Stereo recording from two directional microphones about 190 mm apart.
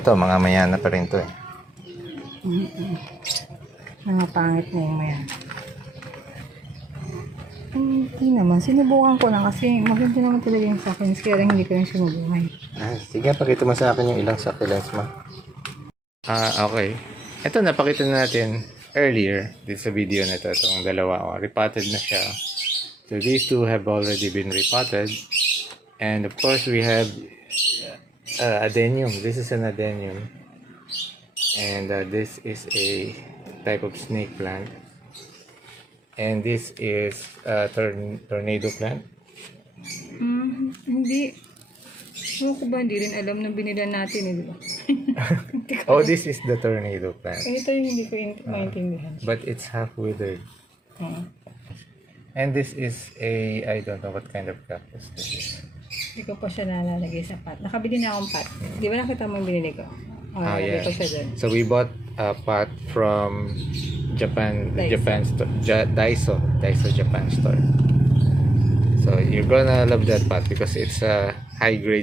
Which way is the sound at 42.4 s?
55° left (ahead or behind).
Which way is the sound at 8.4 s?
35° right (ahead or behind).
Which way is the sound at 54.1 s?
10° right (ahead or behind).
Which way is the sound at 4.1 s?
45° right (ahead or behind).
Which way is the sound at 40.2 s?
50° left (ahead or behind).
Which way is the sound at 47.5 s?
35° left (ahead or behind).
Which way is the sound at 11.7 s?
45° right (ahead or behind).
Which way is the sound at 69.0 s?
5° right (ahead or behind).